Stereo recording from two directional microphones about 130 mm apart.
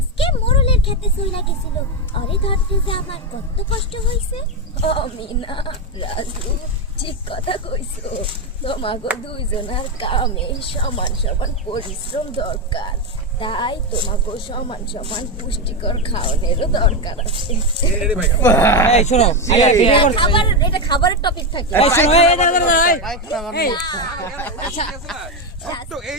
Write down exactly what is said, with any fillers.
আজকে মোরলের খেতে চইলা গেছিল, আরে ধরতে যে আমার কত কষ্ট হইছে। আমিনা, রাজু ঠিক কথা কইছো, তোমাগো দুইজনের কামে সমান সমান পরিশ্রম দরকার, তাই তোমাগো সমান সমান পুষ্টিকর খাওয়ানোরও দরকার আছে। এই শোনো, খাবার এটা খাবারের টপিক থাকে। এই শোনো, এই দাঁড়া দাঁড়া, এই আচ্ছা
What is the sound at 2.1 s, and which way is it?
Speech, 45° left (ahead or behind).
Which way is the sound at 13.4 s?
40° left (ahead or behind).